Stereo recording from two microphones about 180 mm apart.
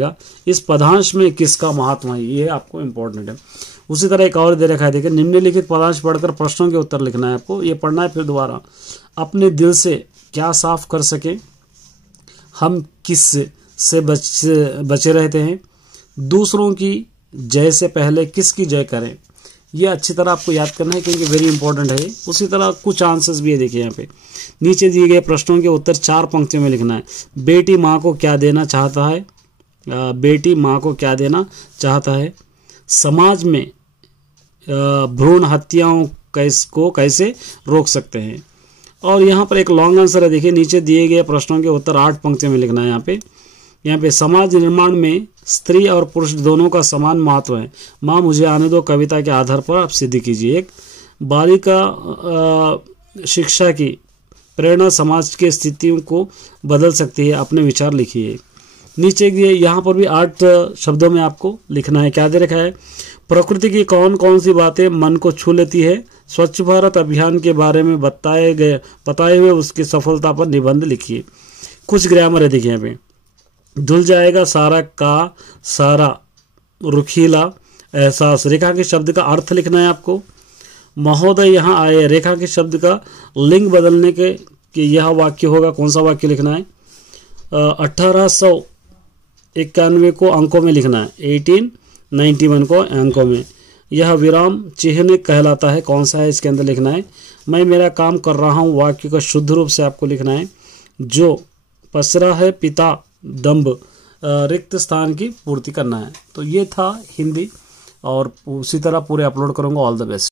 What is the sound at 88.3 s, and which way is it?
Speech, 45° right (ahead or behind).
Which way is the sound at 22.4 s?
30° right (ahead or behind).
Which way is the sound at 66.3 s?
50° right (ahead or behind).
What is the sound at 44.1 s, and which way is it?
Speech, 45° right (ahead or behind).